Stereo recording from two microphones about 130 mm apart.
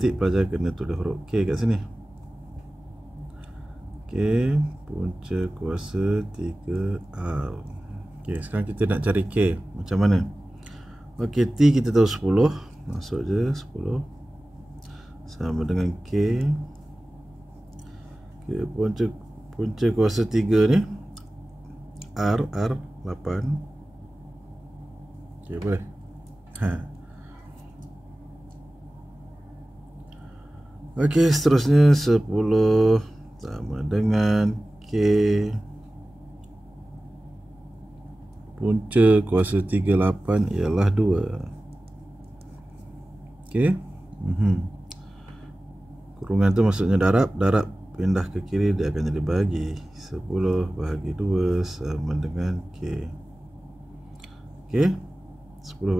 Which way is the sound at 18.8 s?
Centre (ahead or behind).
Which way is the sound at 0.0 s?
5° right (ahead or behind).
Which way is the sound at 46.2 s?
5° right (ahead or behind).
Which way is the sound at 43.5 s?
10° right (ahead or behind).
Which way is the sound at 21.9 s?
Centre (ahead or behind).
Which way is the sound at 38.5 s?
15° right (ahead or behind).